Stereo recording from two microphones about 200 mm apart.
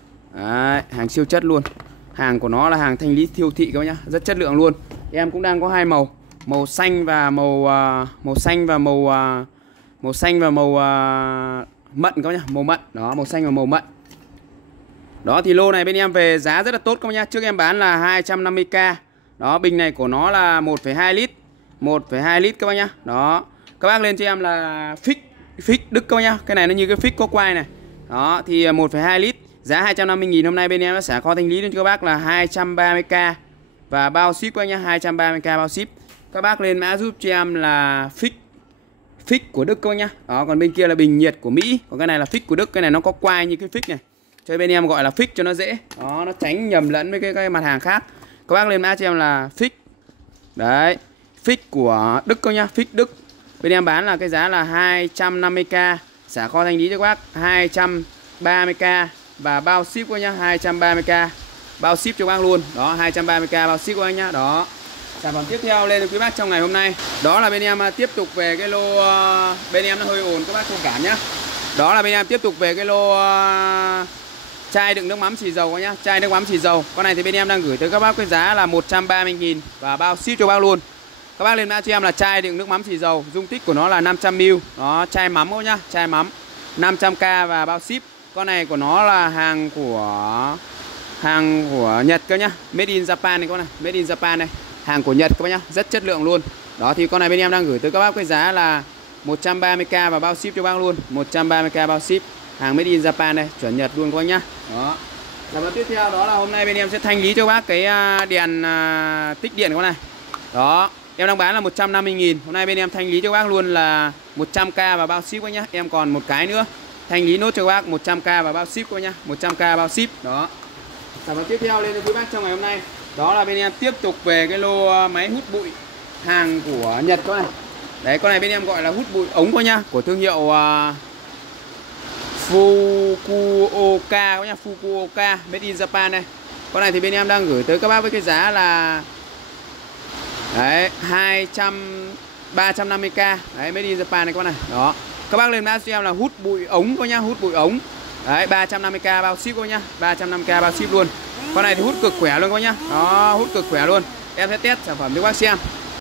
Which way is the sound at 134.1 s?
45° right (ahead or behind).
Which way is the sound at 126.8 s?
40° right (ahead or behind).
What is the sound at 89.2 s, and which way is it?
Speech, 55° right (ahead or behind).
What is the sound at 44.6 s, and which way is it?
Speech, 60° right (ahead or behind).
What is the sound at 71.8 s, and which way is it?
Speech, 50° right (ahead or behind).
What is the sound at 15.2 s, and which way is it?
Speech, 50° right (ahead or behind).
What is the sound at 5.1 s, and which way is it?
Speech, 40° right (ahead or behind).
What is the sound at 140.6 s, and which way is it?
Speech, 45° right (ahead or behind).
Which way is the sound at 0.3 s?
60° right (ahead or behind).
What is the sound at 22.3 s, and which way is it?
Speech, 60° right (ahead or behind).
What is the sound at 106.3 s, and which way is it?
Speech, 55° right (ahead or behind).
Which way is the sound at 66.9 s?
55° right (ahead or behind).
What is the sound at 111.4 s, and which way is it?
Speech, 50° right (ahead or behind).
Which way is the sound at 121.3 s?
40° right (ahead or behind).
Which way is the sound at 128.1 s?
55° right (ahead or behind).